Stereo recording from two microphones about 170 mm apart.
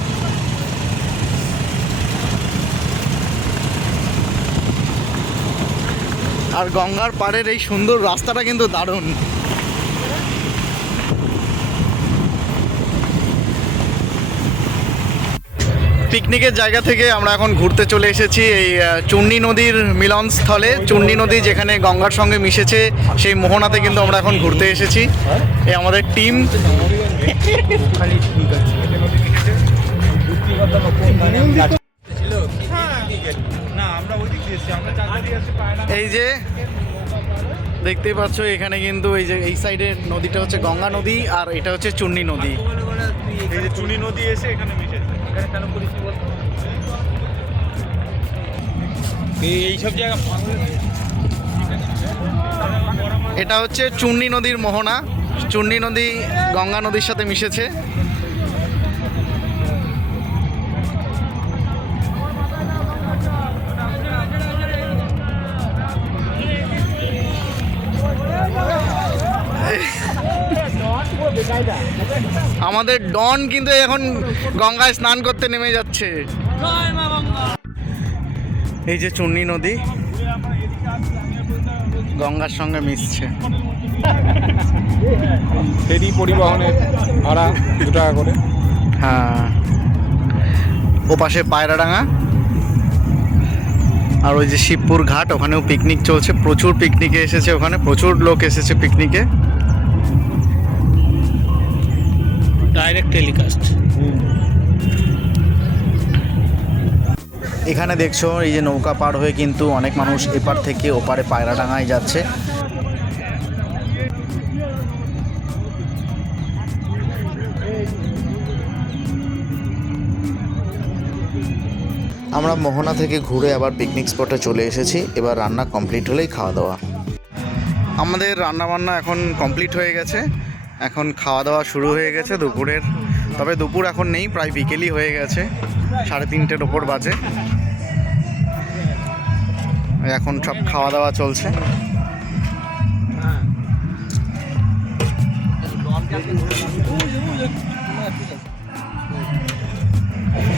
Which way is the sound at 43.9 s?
20° left (ahead or behind).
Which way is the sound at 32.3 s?
20° right (ahead or behind).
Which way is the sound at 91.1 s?
Centre (ahead or behind).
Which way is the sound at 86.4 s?
30° left (ahead or behind).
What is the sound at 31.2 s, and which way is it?
Speech, 50° right (ahead or behind).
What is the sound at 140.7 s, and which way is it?
Speech, 10° left (ahead or behind).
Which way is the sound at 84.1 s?
40° right (ahead or behind).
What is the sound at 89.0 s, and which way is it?
Speech, 5° left (ahead or behind).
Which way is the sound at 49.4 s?
60° left (ahead or behind).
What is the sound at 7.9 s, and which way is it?
Speech, 40° left (ahead or behind).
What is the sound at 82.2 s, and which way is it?
Speech, 5° right (ahead or behind).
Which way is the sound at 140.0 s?
20° left (ahead or behind).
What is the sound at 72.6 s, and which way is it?
A man's voice, 5° right (ahead or behind).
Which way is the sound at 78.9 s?
10° left (ahead or behind).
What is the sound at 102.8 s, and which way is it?
Speech, 40° left (ahead or behind).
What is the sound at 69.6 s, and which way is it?
Hubbub, centre (ahead or behind).